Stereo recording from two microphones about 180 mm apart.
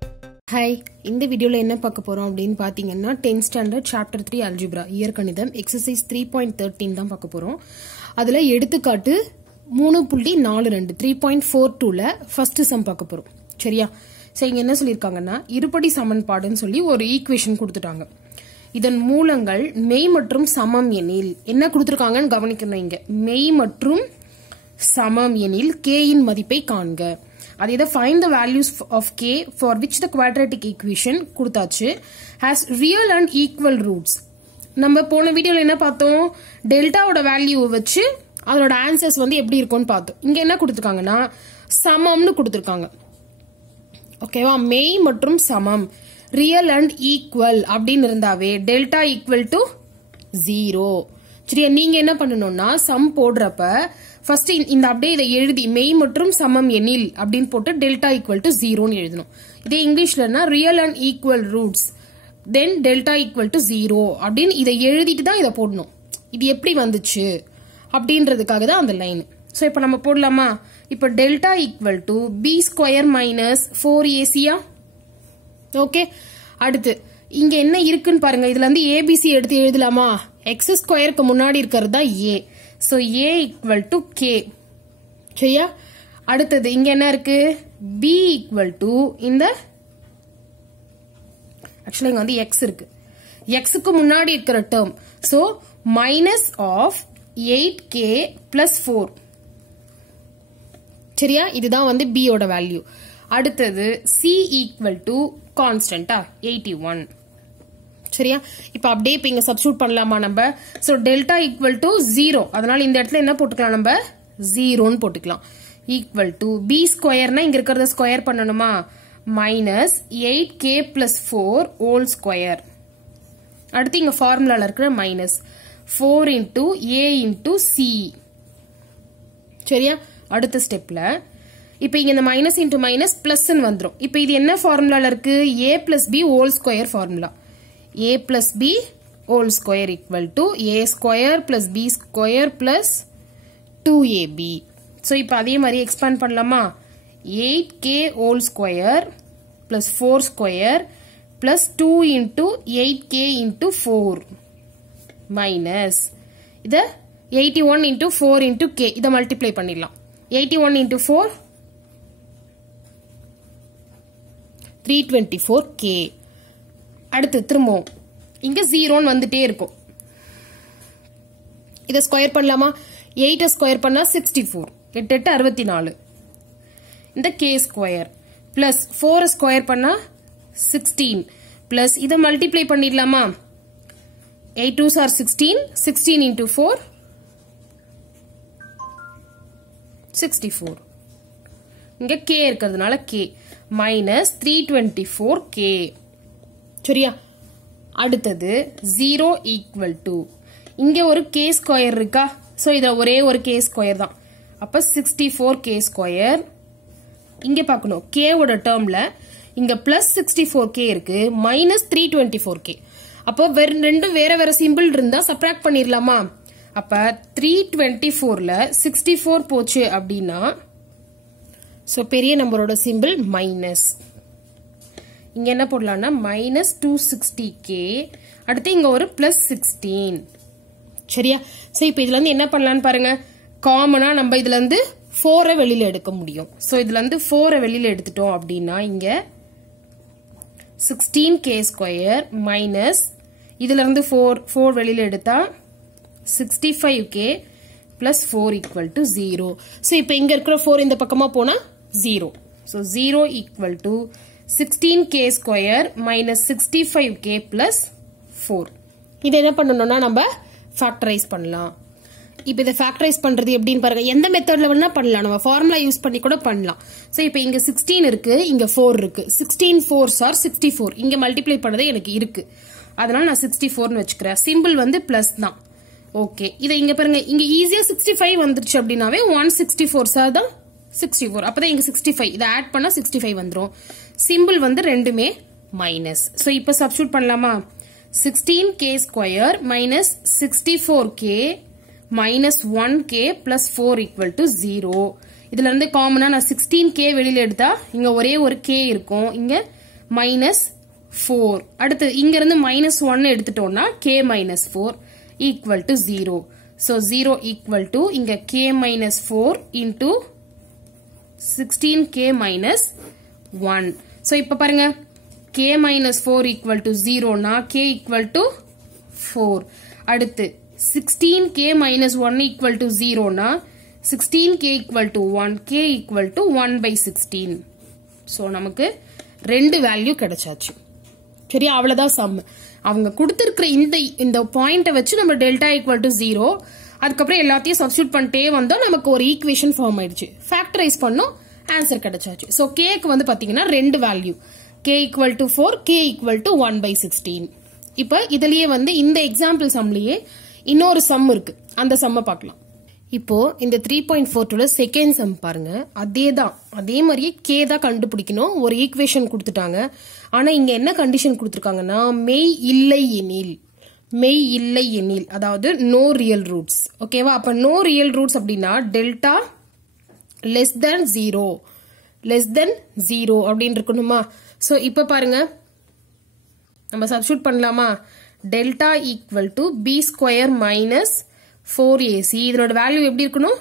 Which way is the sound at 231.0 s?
40° right (ahead or behind).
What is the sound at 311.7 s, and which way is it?
A woman's voice, 50° right (ahead or behind).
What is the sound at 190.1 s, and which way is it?
A woman's voice, 55° right (ahead or behind).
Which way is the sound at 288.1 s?
45° right (ahead or behind).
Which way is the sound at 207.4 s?
45° right (ahead or behind).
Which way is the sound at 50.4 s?
45° right (ahead or behind).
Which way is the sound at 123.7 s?
50° right (ahead or behind).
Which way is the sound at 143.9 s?
40° right (ahead or behind).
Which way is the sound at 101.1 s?
45° right (ahead or behind).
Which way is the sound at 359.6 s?
50° right (ahead or behind).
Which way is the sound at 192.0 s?
50° right (ahead or behind).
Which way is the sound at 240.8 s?
50° right (ahead or behind).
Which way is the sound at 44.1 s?
45° right (ahead or behind).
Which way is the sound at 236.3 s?
55° right (ahead or behind).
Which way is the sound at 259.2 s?
35° right (ahead or behind).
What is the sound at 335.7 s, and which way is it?
A woman's voice, 55° right (ahead or behind).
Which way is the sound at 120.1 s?
50° right (ahead or behind).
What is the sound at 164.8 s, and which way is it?
A woman's voice, 40° right (ahead or behind).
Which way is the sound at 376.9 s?
60° right (ahead or behind).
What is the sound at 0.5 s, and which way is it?
A woman's voice, 50° right (ahead or behind).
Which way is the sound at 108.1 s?
45° right (ahead or behind).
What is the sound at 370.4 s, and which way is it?
A woman's voice, 50° right (ahead or behind).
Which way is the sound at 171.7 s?
45° right (ahead or behind).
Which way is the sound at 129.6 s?
45° right (ahead or behind).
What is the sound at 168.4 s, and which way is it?
A woman's voice, 45° right (ahead or behind).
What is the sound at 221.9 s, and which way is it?
A woman's voice, 45° right (ahead or behind).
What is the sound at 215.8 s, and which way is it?
A woman's voice, 50° right (ahead or behind).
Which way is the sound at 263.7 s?
40° right (ahead or behind).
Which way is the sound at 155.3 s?
50° right (ahead or behind).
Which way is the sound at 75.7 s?
45° right (ahead or behind).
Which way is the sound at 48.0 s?
50° right (ahead or behind).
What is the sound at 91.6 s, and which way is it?
A woman's voice, 50° right (ahead or behind).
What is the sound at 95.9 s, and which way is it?
A woman's voice, 50° right (ahead or behind).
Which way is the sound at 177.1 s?
45° right (ahead or behind).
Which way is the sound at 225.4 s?
50° right (ahead or behind).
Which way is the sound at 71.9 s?
60° right (ahead or behind).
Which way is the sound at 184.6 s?
50° right (ahead or behind).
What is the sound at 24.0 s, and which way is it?
A woman's voice, 50° right (ahead or behind).